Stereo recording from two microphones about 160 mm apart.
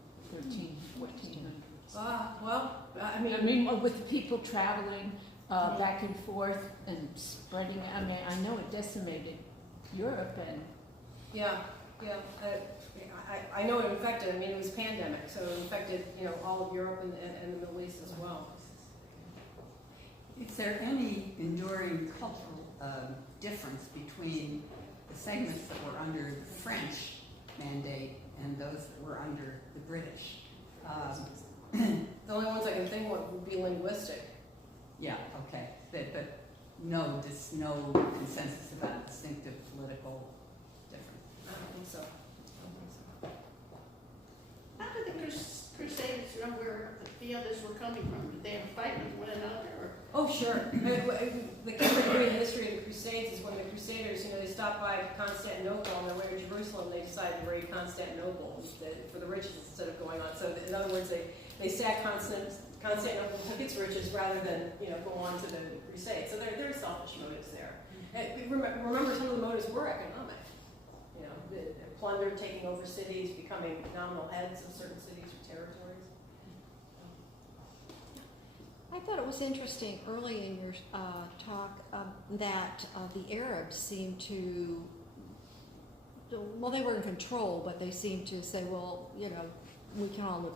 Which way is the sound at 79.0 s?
35° left (ahead or behind).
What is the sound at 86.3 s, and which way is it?
A woman's voice, 35° left (ahead or behind).